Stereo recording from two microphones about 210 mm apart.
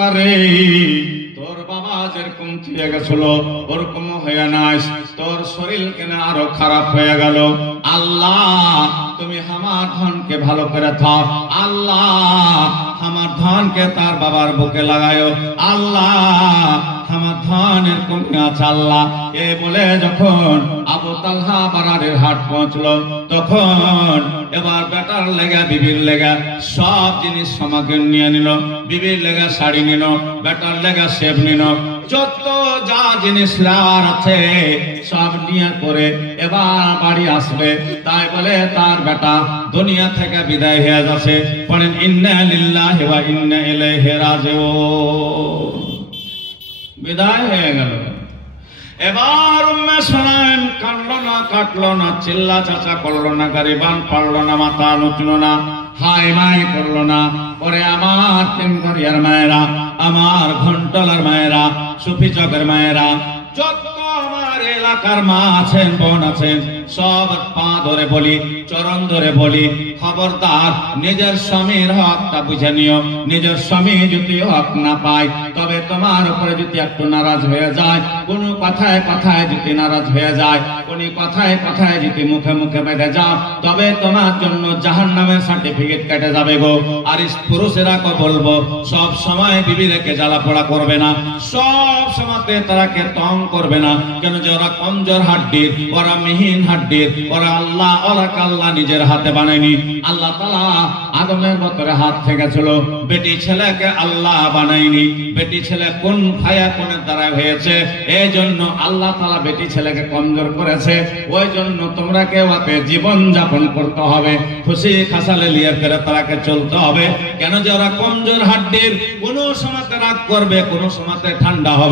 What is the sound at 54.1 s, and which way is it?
Mantra, 40° left (ahead or behind).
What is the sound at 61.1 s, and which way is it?
Mantra, 40° left (ahead or behind).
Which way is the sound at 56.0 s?
40° left (ahead or behind).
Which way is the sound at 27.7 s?
40° left (ahead or behind).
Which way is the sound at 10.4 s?
40° left (ahead or behind).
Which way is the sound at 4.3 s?
40° left (ahead or behind).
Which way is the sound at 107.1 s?
40° left (ahead or behind).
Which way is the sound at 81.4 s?
40° left (ahead or behind).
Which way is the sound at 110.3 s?
40° left (ahead or behind).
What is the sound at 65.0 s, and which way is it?
Mantra, 40° left (ahead or behind).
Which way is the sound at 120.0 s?
40° left (ahead or behind).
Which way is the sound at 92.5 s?
40° left (ahead or behind).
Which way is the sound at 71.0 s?
40° left (ahead or behind).